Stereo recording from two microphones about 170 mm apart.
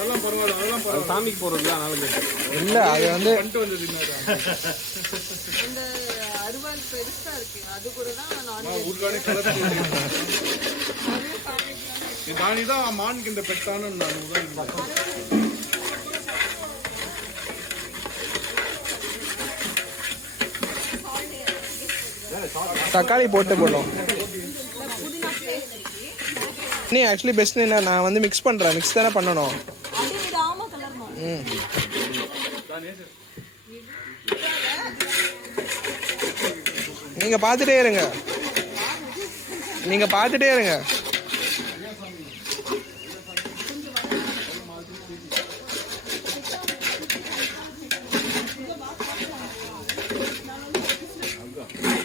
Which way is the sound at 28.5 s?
20° right (ahead or behind).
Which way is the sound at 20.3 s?
20° right (ahead or behind).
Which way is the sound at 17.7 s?
20° right (ahead or behind).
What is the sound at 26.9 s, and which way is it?
Speech, 35° right (ahead or behind).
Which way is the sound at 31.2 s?
40° right (ahead or behind).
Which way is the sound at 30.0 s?
20° right (ahead or behind).